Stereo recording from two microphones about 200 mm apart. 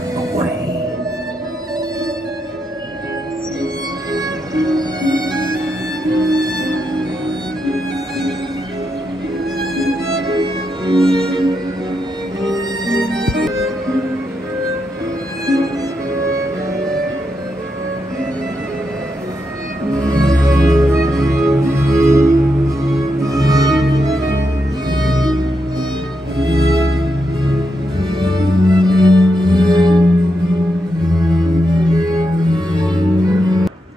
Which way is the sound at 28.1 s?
25° right (ahead or behind).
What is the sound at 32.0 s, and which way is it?
Music, 20° right (ahead or behind).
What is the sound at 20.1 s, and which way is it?
Music, 15° right (ahead or behind).